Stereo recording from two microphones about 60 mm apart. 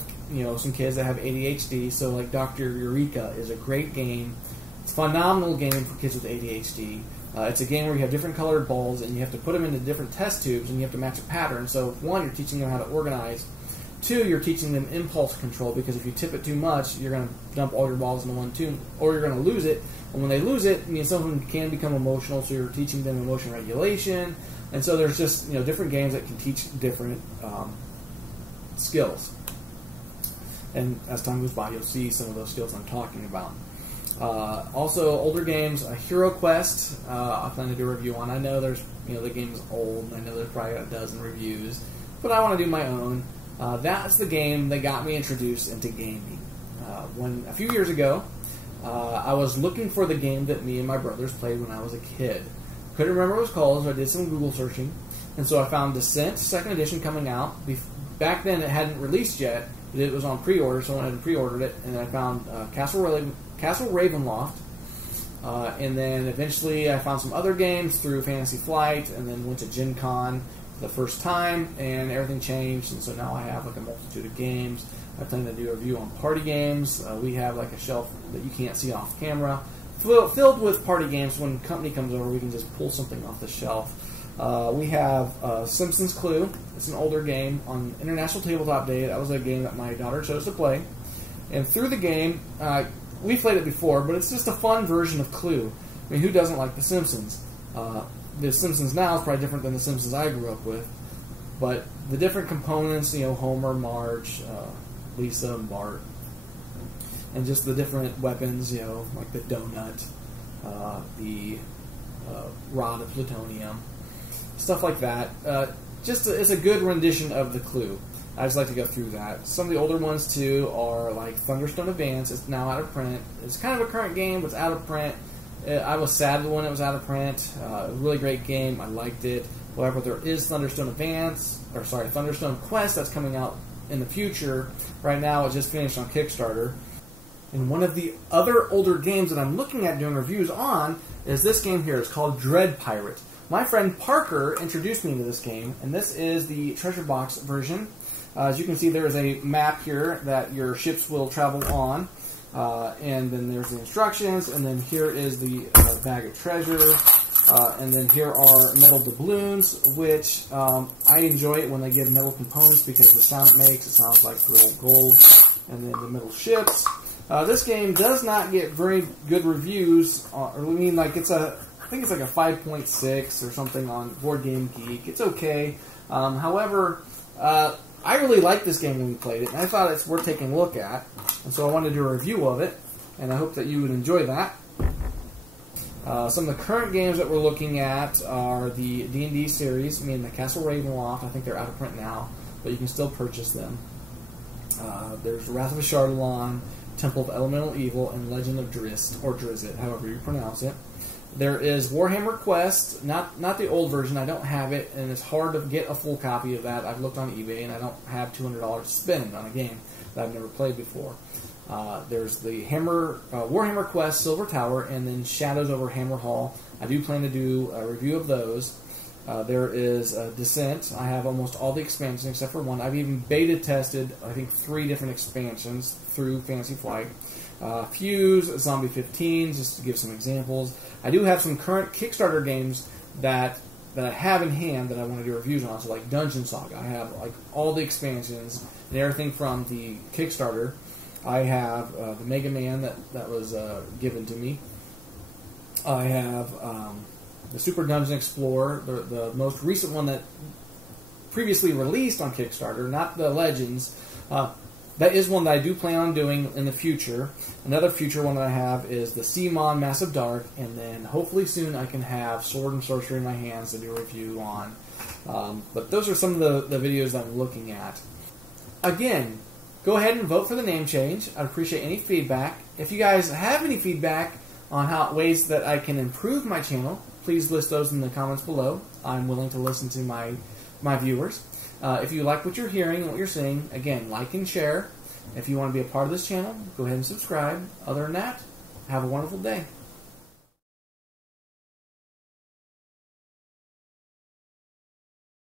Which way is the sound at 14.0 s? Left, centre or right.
Right.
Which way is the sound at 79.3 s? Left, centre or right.
Centre.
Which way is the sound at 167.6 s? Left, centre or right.
Right.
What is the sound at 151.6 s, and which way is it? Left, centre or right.
Speech, right.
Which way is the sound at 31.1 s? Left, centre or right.
Centre.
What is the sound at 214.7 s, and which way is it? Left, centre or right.
Speech, centre.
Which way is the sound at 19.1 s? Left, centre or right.
Centre.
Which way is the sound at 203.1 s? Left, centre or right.
Right.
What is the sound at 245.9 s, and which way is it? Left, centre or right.
Speech, right.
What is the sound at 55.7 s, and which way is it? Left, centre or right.
Speech, right.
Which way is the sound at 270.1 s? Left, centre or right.
Right.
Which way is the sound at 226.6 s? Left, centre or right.
Centre.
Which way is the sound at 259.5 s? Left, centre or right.
Right.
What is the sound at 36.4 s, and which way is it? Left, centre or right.
Speech, right.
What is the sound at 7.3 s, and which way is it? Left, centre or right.
Speech, right.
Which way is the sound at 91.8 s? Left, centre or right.
Right.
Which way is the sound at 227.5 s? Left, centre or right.
Right.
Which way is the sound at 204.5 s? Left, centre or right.
Right.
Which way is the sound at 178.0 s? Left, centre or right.
Right.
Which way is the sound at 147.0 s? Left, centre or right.
Centre.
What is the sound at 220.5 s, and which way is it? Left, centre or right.
Speech, right.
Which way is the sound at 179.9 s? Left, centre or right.
Right.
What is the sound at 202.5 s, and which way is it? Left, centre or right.
Speech, right.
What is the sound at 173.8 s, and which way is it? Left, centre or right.
Speech, right.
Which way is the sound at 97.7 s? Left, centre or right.
Centre.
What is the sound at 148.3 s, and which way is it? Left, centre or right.
Speech, right.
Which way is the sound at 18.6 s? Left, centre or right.
Right.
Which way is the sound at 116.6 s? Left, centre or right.
Right.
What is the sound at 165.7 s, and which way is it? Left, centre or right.
Speech, right.